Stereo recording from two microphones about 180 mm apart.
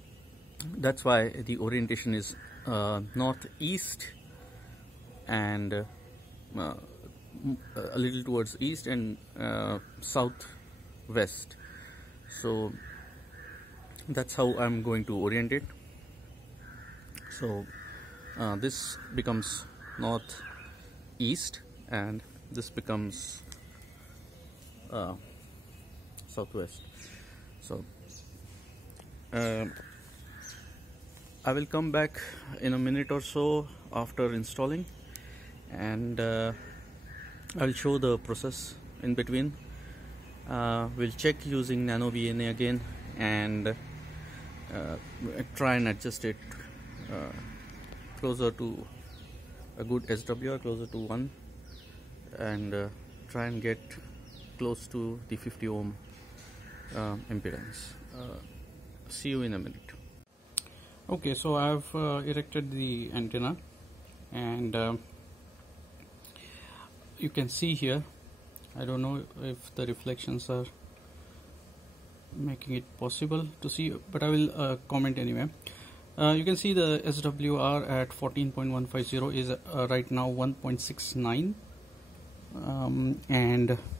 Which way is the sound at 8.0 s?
20° left (ahead or behind).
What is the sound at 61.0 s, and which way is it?
A man's voice, 15° left (ahead or behind).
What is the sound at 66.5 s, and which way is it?
Whispering, 10° left (ahead or behind).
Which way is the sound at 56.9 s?
Centre (ahead or behind).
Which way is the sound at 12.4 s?
20° left (ahead or behind).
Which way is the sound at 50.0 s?
15° left (ahead or behind).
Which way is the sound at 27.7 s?
15° right (ahead or behind).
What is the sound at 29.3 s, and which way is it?
Speech, centre (ahead or behind).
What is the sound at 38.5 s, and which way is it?
Speech, 15° right (ahead or behind).